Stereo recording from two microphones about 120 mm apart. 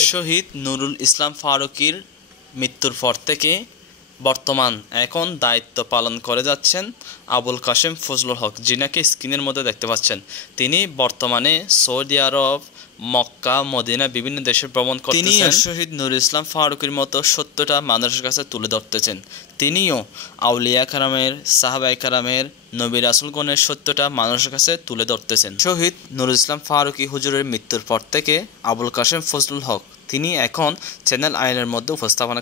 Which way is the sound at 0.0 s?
15° left (ahead or behind).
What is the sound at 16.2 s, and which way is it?
Speech, 25° left (ahead or behind).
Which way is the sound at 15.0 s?
35° left (ahead or behind).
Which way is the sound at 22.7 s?
25° left (ahead or behind).